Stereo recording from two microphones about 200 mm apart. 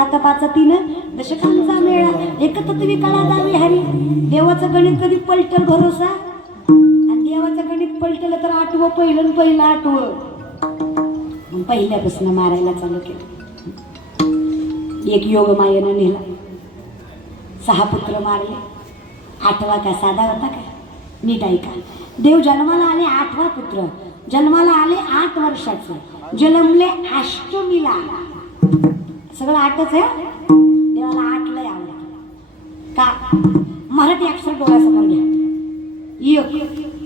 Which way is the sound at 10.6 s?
35° left (ahead or behind).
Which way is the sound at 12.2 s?
35° left (ahead or behind).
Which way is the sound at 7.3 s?
30° left (ahead or behind).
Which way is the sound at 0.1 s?
35° left (ahead or behind).